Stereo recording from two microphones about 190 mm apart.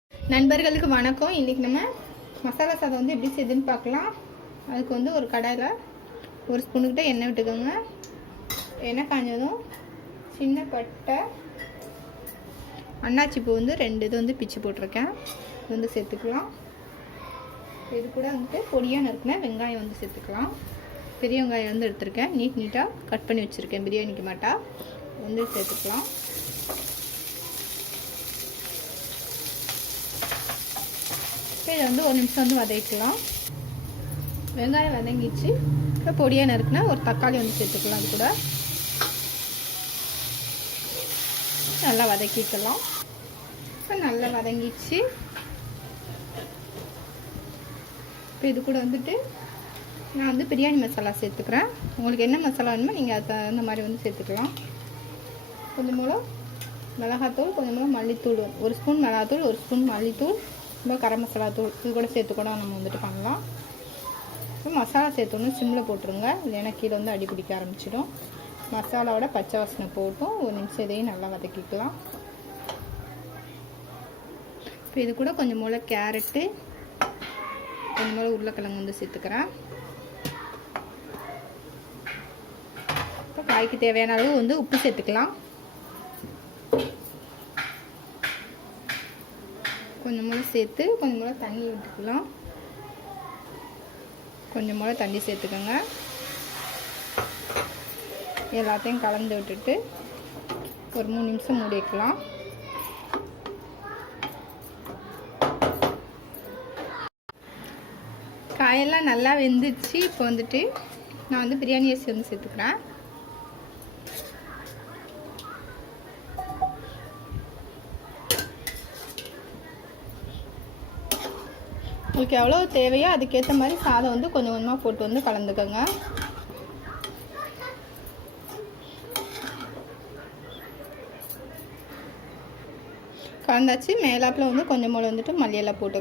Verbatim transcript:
நண்பர்களுக்கு வணக்கம். இன்றைக்கி நம்ம மசாலா சாதம் வந்து எப்படி செய்யுதுன்னு பார்க்கலாம். அதுக்கு வந்து ஒரு கடாயில் ஒரு ஸ்பூனுக்கிட்ட எண்ணெய் விட்டுக்கோங்க. எண்ணெய் காஞ்சதும் சின்ன பட்டை, அன்னாச்சி பூ வந்து ரெண்டு இது வந்து பிச்சு போட்டிருக்கேன், இது வந்து சேர்த்துக்கலாம். இது கூட வந்துட்டு பொடியாக நறுக்கின வெங்காயம் வந்து சேர்த்துக்கலாம். பெரிய வெங்காயம் வந்து எடுத்துருக்கேன், நீட் நீட்டாக கட் பண்ணி வச்சுருக்கேன், பிரியாணிக்கு மாட்டா வந்து சேர்த்துக்கலாம். இதை வந்து ஒரு நிமிஷம் வந்து வதக்கலாம். வெங்காயம் வதங்கிச்சு. இப்போ பொடியாக நறுக்குனா ஒரு தக்காளி வந்து சேர்த்துக்கலாம். அது கூட நல்லா வதக்கிக்கலாம். இப்போ நல்லா வதங்கிச்சு. இப்போ இது கூட வந்துட்டு நான் வந்து பிரியாணி மசாலா சேர்த்துக்கிறேன். உங்களுக்கு என்ன மசாலா வேணுமோ நீங்கள் அதை அந்த மாதிரி வந்து சேர்த்துக்கலாம். கொஞ்சம் மூலம் மிளகாத்தூள், கொஞ்சம் மூலம் மல்லித்தூள், ஒரு ஸ்பூன் மிளகாத்தூள், ஒரு ஸ்பூன் மல்லித்தூள், ரொம்ப கரம் மசாலா தூள் இது கூட சேர்த்து கூட நம்ம வந்துட்டு பண்ணலாம். இப்போ மசாலா சேர்த்தோன்னு சிம்மில் போட்டுருங்க, இல்லைன்னா கீழே வந்து அடி பிடிக்க ஆரம்பிச்சிடும். மசாலாவோட பச்சை வாசனை போட்டும் ஒரு நிமிஷம் இதையும் நல்லா வதக்கிக்கலாம். இப்போ இது கூட கொஞ்சம் மூளை கேரட்டு, கொஞ்சம் மூளை உருளைக்கிழங்கு வந்து சேர்த்துக்கிறேன். இப்போ காய்க்கு தேவையான அளவு வந்து உப்பு சேர்த்துக்கலாம். கொஞ்சம் மூளை சேர்த்து கொஞ்சம் மூளை தண்ணி விட்டுக்கலாம். கொஞ்சம் மூளை தண்ணி சேர்த்துக்கோங்க. எல்லாத்தையும் கலந்து விட்டுட்டு ஒரு மூணு நிமிஷம் மூடி வைக்கலாம். காயெல்லாம் நல்லா வெந்துச்சு. இப்போ வந்துட்டு நான் வந்து பிரியாணி அரிசி வந்து சேர்த்துக்கிறேன். உங்களுக்கு எவ்வளோ தேவையோ அதுக்கேற்ற மாதிரி சாதம் வந்து கொஞ்சம் கொஞ்சமாக போட்டு வந்து கலந்துக்கோங்க. கலந்தாச்சு. மேலாப்பில் வந்து கொஞ்சம் மூளை வந்துட்டு மல்லியெல்லாம் போட்டு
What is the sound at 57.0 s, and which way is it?
Speech, 50° left (ahead or behind).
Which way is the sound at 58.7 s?
40° left (ahead or behind).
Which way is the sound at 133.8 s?
40° left (ahead or behind).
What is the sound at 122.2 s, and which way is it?
Speech, 35° left (ahead or behind).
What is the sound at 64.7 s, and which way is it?
Speech, 40° left (ahead or behind).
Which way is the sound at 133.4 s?
40° left (ahead or behind).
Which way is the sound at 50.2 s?
55° left (ahead or behind).